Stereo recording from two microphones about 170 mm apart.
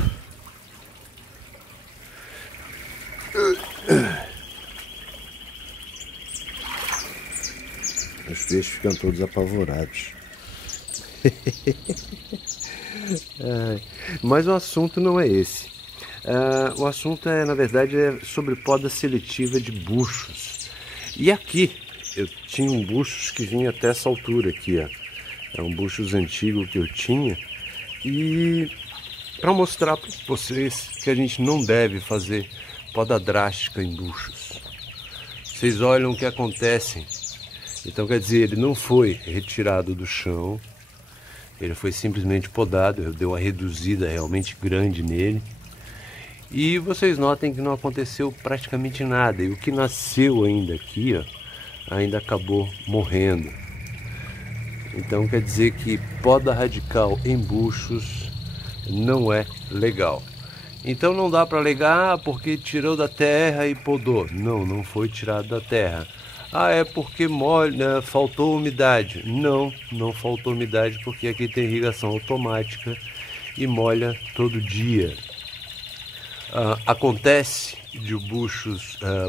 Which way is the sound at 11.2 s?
55° left (ahead or behind).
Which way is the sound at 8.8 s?
35° left (ahead or behind).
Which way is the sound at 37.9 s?
5° left (ahead or behind).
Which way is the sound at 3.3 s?
5° left (ahead or behind).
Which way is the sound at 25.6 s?
5° right (ahead or behind).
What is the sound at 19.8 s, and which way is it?
Speech, centre (ahead or behind).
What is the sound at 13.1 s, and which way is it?
Speech, 25° left (ahead or behind).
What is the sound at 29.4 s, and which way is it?
Speech, centre (ahead or behind).